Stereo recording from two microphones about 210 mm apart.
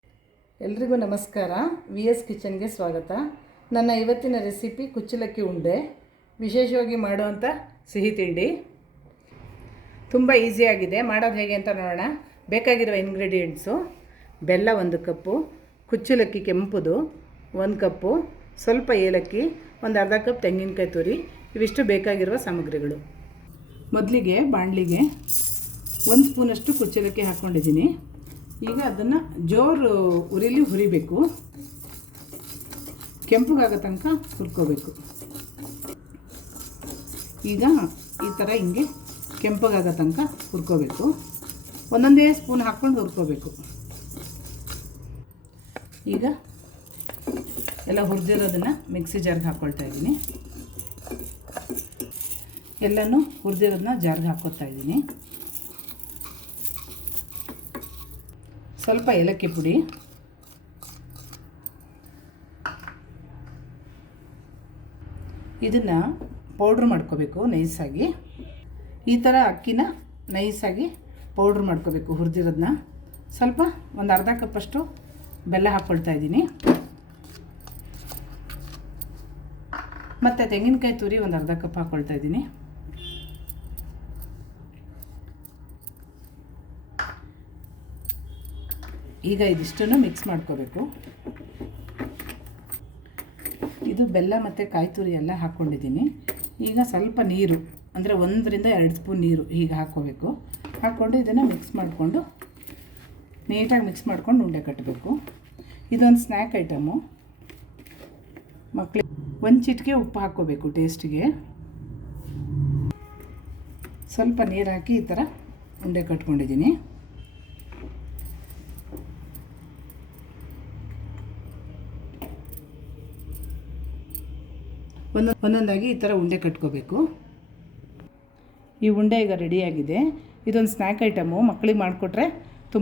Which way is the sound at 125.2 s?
40° right (ahead or behind).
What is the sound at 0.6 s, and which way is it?
A woman's voice, 25° left (ahead or behind).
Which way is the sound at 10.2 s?
15° left (ahead or behind).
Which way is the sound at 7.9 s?
45° left (ahead or behind).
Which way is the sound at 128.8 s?
Centre (ahead or behind).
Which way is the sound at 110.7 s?
35° left (ahead or behind).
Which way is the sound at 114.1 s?
40° right (ahead or behind).